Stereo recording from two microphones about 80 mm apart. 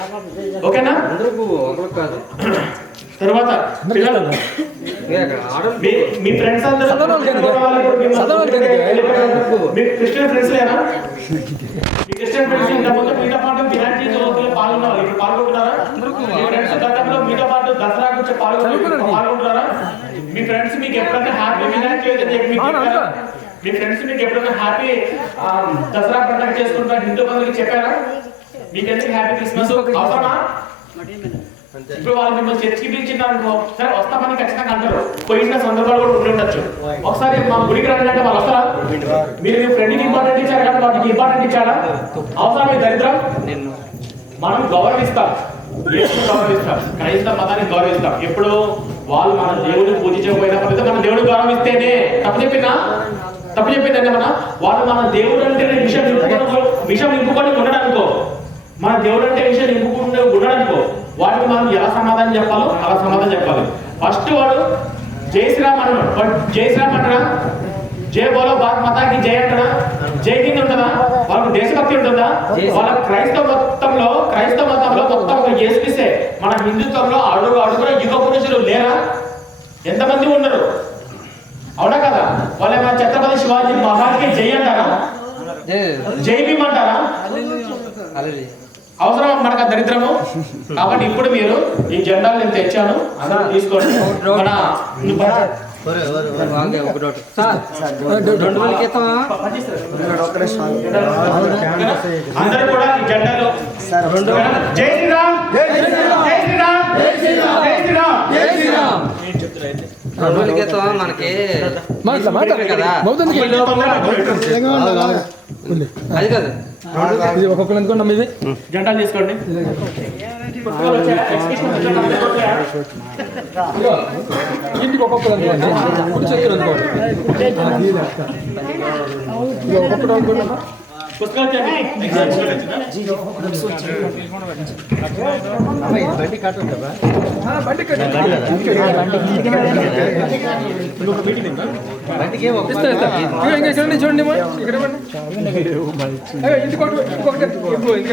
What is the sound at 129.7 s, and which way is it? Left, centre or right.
Speech, right.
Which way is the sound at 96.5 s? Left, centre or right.
Left.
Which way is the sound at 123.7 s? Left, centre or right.
Right.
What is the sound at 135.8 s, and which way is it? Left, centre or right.
Speech, centre.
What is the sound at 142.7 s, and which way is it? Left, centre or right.
Speech, centre.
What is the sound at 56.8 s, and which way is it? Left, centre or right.
Speech, centre.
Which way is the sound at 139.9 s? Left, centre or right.
Centre.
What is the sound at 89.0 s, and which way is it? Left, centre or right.
A man's voice, centre.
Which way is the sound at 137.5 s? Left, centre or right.
Right.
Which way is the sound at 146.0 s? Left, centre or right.
Centre.